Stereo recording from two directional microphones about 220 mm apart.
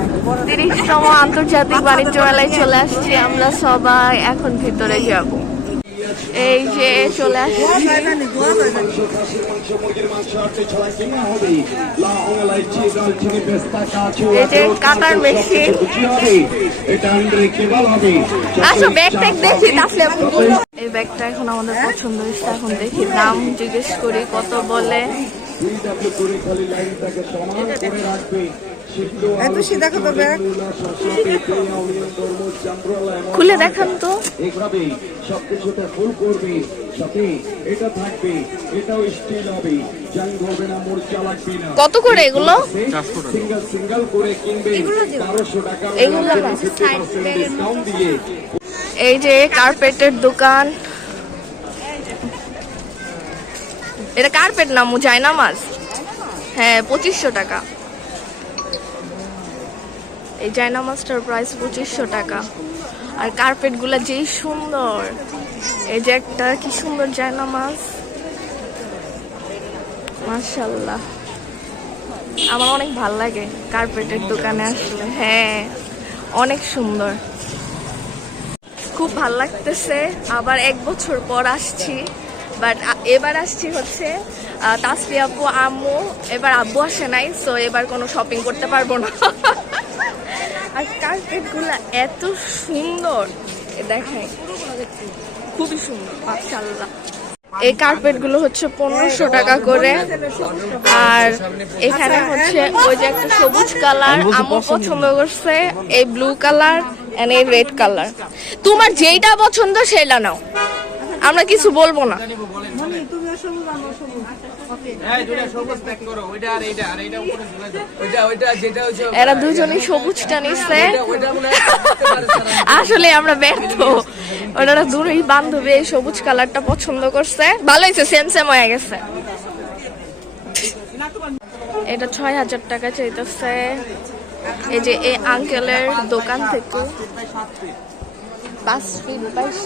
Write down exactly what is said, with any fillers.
তিরিশতম আন্তর্জাতিক বাণিজ্য মেলায় চলে আসছি আমরা সবাই। এখন ভিতরে যাব। এই যে চলে আসছি। এই যে কাটার মেশিন। আসো ব্যাগ ট্যাগ দেখি। এই ব্যাগটা এখন আমাদের পছন্দ হয়েছে। এখন দেখি দাম জিজ্ঞেস করি কত বলে। খুলে দেখান তো। সবকিছুতে ফুল করবে, সাথে এটা থাকবে, এটাও স্টিল হবে, জাং হবে না, মোর্চা লাগবে না। কত করে এগুলো? সিঙ্গেল সিঙ্গেল করে কিনবে বারোশো টাকা। এগুলো ডিসকাউন্ট দিয়ে। এই যে কার্পেটের দোকান। এটা কার্পেট না, মুজাইনা মাছ। হ্যাঁ, পঁচিশশো টাকা। এই জায়না মাছটার প্রাইস পঁচিশশো টাকা। আর কার্পেট গুলা যেই সুন্দর। এই যে একটা কি সুন্দর জায়না মাছ, মাশাআল্লাহ। আমার অনেক ভাল লাগে কার্পেটের দোকানে আসলে। হ্যাঁ, অনেক সুন্দর, খুব ভাল লাগতেছে। আবার এক বছর পর আসছি, বাট এবার আসছি হচ্ছে তাসফি আপু, আম্মু। এবার আব্বু আসে নাই, সো এবার কোনো শপিং করতে পারবো না। আর কার্পেট গুলা এত সুন্দর, দেখেন খুবই সুন্দর, মাশাআল্লাহ। এই কার্পেট গুলো হচ্ছে পনেরোশো টাকা করে। আর এখানে হচ্ছে ওই যে একটা সবুজ কালার আম্মু পছন্দ করছে, এই ব্লু কালার এন্ড এই রেড কালার। তোমার যেইটা পছন্দ সেটা নাও, আমরা কিছু বলবো না। এরা দুজনেই সবুজটা নিচ্ছে। আসলে আমরা ব্যর্থ। ওনারা দূরেই বান্ধবী এই সবুজ কালারটা পছন্দ করছে। ভালো হয়েছে, সেম সেম হয়ে গেছে। এটা ছয় হাজার টাকা চাইতেছে। এই যে এই আঙ্কেলের দোকান থেকে পাঁচ ফিট বাই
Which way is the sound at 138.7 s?
20° right (ahead or behind).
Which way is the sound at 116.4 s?
Centre (ahead or behind).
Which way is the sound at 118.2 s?
55° right (ahead or behind).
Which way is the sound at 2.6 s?
20° left (ahead or behind).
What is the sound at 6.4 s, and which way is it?
Speech, centre (ahead or behind).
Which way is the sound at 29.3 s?
40° left (ahead or behind).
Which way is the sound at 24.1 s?
Centre (ahead or behind).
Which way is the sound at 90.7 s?
10° right (ahead or behind).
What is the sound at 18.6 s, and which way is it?
A woman's voice, centre (ahead or behind).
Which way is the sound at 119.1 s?
5° right (ahead or behind).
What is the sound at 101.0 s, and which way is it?
A woman's voice, centre (ahead or behind).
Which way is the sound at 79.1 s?
5° right (ahead or behind).